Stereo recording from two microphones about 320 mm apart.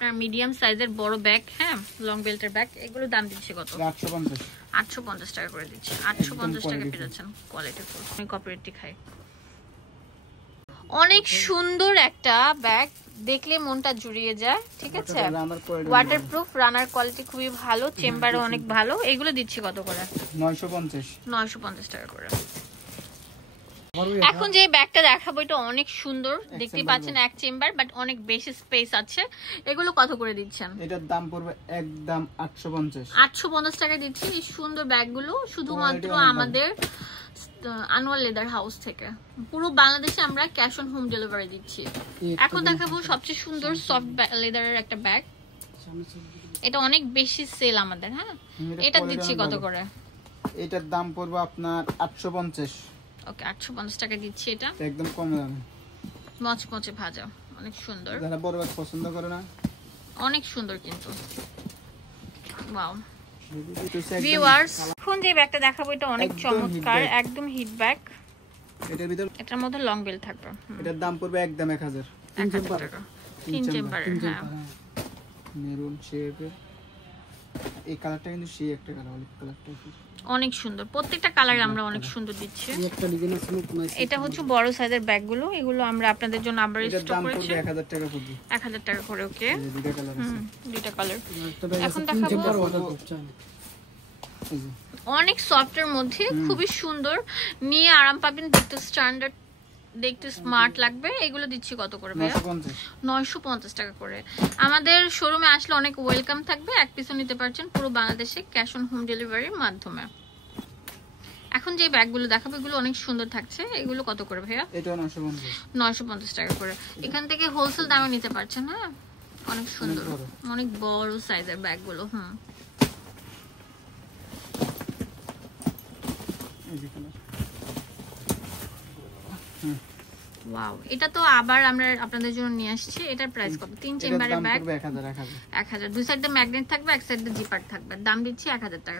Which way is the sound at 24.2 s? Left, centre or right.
Centre.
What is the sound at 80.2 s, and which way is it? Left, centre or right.
Speech, centre.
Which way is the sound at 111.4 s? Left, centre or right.
Centre.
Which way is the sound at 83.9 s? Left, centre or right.
Centre.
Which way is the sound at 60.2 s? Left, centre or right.
Centre.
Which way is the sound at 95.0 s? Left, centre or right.
Centre.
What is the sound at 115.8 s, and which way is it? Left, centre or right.
A woman's voice, centre.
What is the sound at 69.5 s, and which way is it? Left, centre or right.
A man's voice, centre.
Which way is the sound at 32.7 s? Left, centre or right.
Centre.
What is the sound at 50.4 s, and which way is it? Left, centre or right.
A woman's voice, centre.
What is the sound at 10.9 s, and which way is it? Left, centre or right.
A woman's voice, centre.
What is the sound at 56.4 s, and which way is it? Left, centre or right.
A woman's voice, centre.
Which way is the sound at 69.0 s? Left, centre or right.
Centre.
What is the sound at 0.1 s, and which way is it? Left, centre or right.
A woman's voice, centre.